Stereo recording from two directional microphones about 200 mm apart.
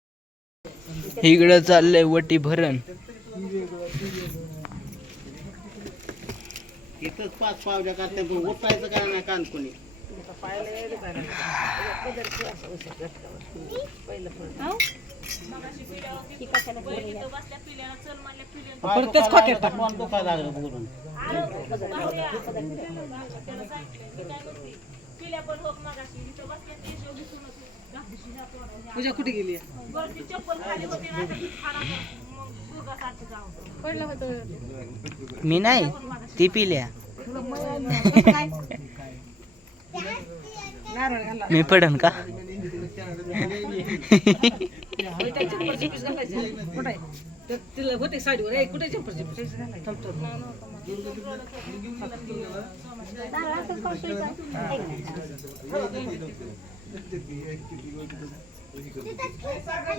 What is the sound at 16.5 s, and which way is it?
Speech, 20° left (ahead or behind).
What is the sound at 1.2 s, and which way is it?
A man's voice, centre (ahead or behind).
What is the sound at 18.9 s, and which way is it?
Speech, 30° right (ahead or behind).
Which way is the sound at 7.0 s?
45° right (ahead or behind).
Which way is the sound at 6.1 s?
40° right (ahead or behind).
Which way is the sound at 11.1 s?
10° right (ahead or behind).